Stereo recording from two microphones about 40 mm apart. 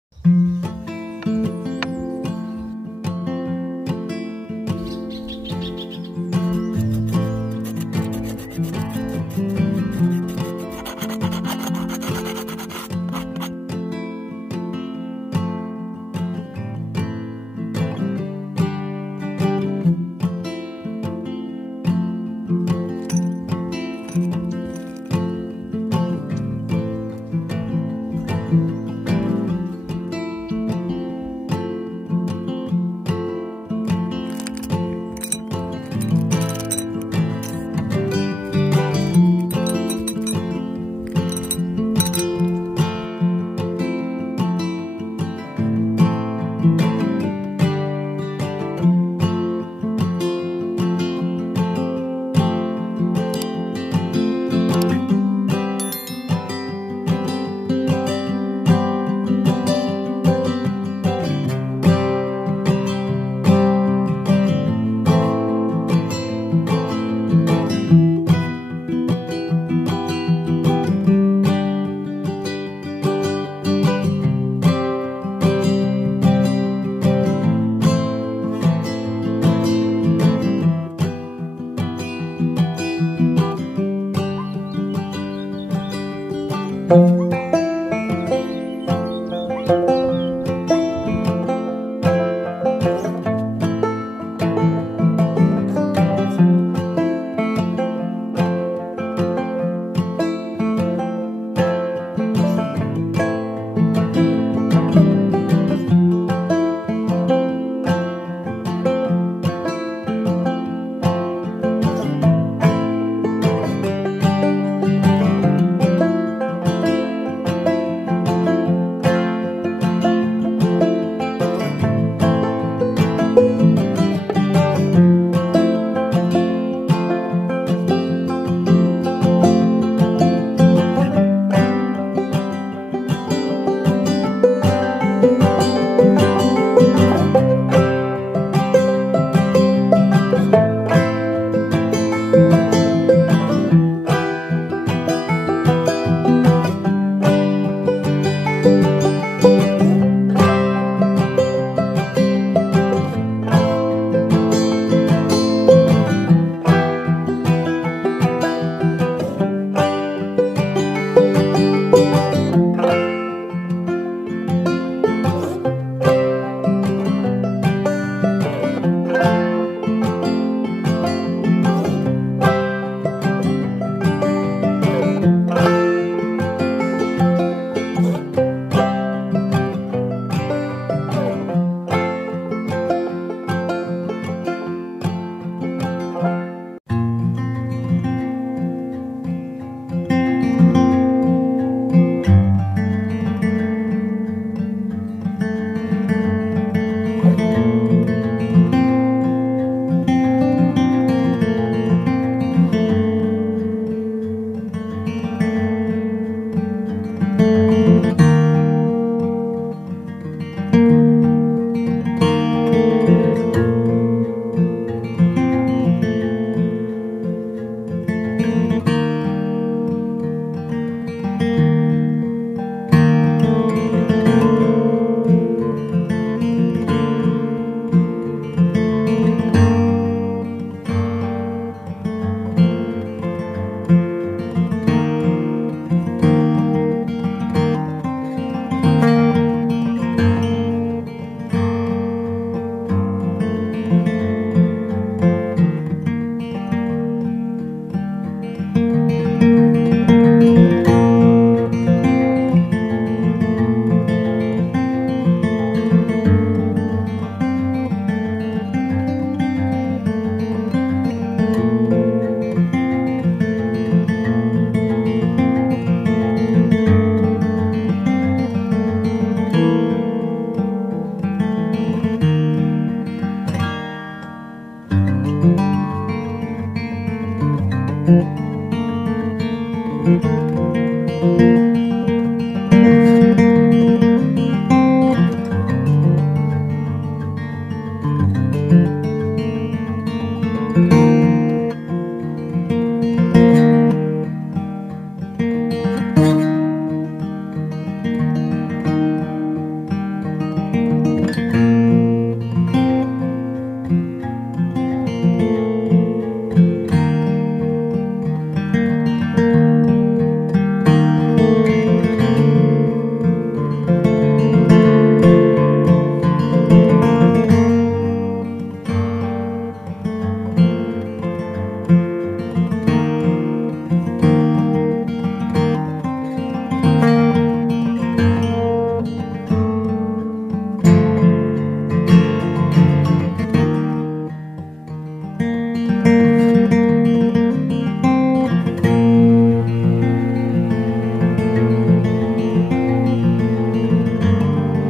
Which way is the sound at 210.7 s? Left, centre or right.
Centre.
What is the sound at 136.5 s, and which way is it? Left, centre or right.
Music, centre.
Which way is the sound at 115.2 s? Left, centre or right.
Centre.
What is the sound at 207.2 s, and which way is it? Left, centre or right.
Music, centre.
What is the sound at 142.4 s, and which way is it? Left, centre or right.
Music, centre.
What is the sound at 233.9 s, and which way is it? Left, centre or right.
Music, centre.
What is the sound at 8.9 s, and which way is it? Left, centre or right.
Music, right.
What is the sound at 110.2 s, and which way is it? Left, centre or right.
Music, centre.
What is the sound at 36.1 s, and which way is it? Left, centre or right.
Music, right.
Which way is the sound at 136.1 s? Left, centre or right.
Right.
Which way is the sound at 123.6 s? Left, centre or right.
Right.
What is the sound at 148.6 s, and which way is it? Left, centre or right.
Music, centre.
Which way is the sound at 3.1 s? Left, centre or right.
Right.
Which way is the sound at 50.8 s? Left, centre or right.
Right.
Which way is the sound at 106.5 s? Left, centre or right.
Centre.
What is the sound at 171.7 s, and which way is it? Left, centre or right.
Music, centre.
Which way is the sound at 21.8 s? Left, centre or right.
Right.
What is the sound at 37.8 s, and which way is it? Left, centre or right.
Music, right.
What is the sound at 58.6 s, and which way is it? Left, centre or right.
Music, right.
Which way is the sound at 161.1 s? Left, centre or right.
Centre.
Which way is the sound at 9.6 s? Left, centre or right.
Right.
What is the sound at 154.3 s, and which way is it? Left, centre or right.
Music, right.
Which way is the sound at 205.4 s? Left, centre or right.
Centre.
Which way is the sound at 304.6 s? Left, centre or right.
Centre.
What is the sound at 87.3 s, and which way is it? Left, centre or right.
Music, centre.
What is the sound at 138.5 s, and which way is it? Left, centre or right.
Music, centre.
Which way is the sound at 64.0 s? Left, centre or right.
Right.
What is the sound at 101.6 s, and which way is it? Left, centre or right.
Music, centre.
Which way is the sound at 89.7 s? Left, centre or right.
Centre.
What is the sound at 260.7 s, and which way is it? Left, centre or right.
Music, centre.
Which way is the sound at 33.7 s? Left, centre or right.
Right.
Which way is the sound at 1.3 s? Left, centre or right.
Right.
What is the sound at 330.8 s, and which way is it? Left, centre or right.
Music, centre.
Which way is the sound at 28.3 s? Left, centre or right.
Right.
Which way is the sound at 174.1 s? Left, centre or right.
Centre.